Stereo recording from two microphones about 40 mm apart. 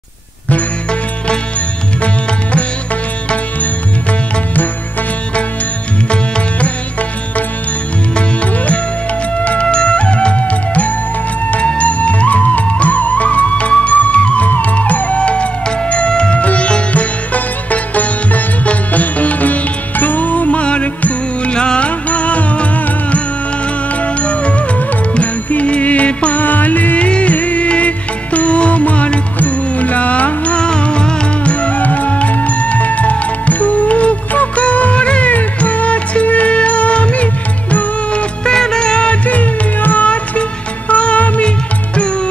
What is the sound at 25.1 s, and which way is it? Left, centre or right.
Music, left.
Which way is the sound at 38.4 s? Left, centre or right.
Centre.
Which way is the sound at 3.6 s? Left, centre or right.
Left.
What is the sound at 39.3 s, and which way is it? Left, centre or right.
Music, left.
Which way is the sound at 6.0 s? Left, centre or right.
Left.